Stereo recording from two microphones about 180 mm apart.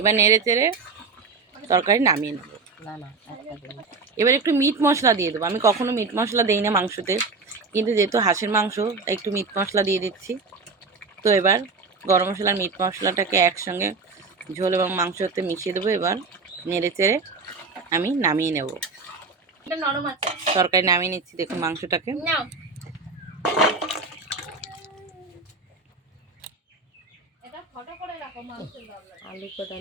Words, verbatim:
এবার নেড়ে চেড়ে তরকারি নামিয়ে নেবো। না না এবার একটু মিট মশলা দিয়ে দেবো। আমি কখনো মিট মশলা দিই না মাংসতে, কিন্তু যেহেতু হাঁসের মাংস তাই একটু মিট মশলা দিয়ে দিচ্ছি। তো এবার গরম মশলার মিট মশলাটাকে একসঙ্গে ঝোল এবং মাংসতে মিশিয়ে দেবো। এবার নেড়ে চেড়ে আমি নামিয়ে নেব। তরকারি নামিয়ে নিচ্ছি। দেখুন মাংসটাকে আলু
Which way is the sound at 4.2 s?
15° right (ahead or behind).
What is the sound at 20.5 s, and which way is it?
Speech, 20° right (ahead or behind).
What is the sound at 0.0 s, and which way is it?
Speech, 15° right (ahead or behind).